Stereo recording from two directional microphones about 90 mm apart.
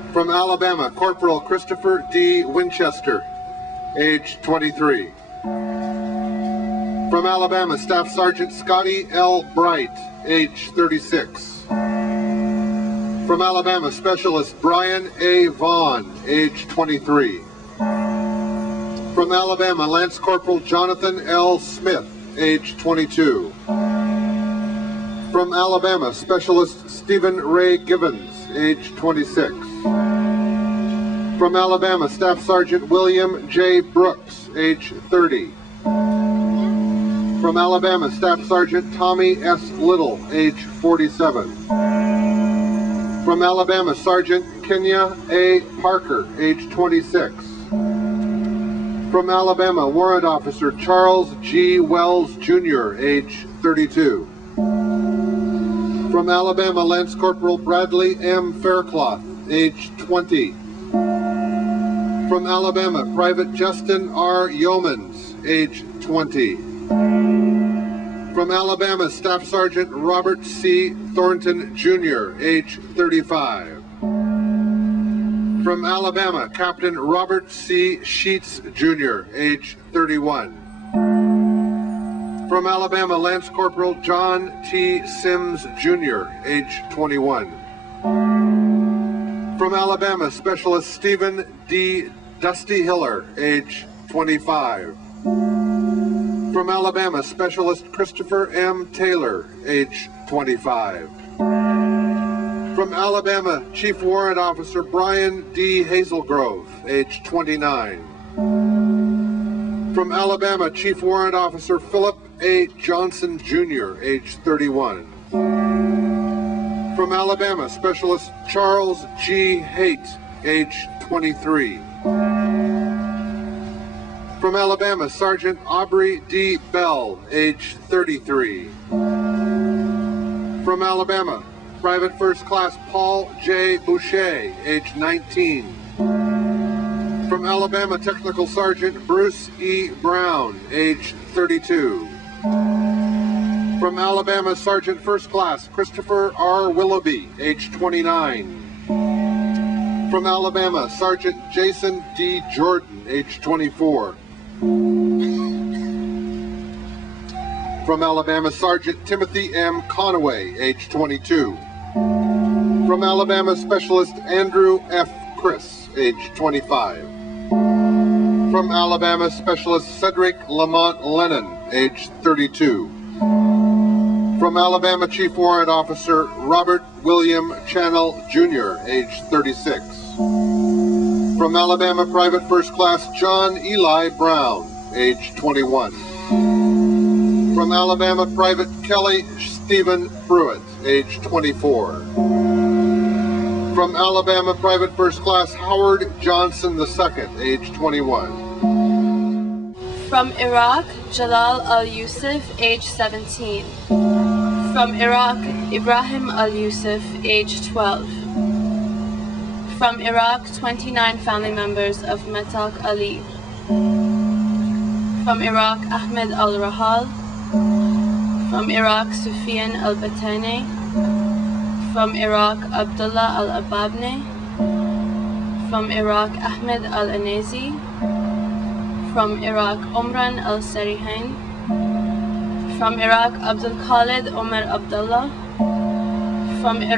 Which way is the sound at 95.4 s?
25° right (ahead or behind).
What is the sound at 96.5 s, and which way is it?
A man's voice, 30° right (ahead or behind).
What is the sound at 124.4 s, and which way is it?
A man's voice, 35° right (ahead or behind).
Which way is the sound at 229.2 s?
10° left (ahead or behind).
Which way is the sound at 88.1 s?
20° right (ahead or behind).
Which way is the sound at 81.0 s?
15° right (ahead or behind).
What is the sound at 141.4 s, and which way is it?
A man's voice, 30° right (ahead or behind).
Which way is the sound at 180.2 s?
35° left (ahead or behind).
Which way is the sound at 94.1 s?
30° right (ahead or behind).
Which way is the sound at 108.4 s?
25° right (ahead or behind).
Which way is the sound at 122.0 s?
25° right (ahead or behind).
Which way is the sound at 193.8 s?
10° left (ahead or behind).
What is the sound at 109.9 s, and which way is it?
A man's voice, 30° right (ahead or behind).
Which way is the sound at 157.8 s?
25° right (ahead or behind).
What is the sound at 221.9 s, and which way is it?
Speech, 10° left (ahead or behind).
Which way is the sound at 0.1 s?
30° left (ahead or behind).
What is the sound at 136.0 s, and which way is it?
Foghorn, 20° right (ahead or behind).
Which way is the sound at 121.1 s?
35° right (ahead or behind).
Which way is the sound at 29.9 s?
15° left (ahead or behind).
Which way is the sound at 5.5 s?
30° left (ahead or behind).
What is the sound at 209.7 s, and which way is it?
A man's voice, 10° left (ahead or behind).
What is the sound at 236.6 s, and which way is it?
Speech, 10° left (ahead or behind).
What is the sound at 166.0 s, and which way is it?
Speech, 5° left (ahead or behind).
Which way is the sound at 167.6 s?
Centre (ahead or behind).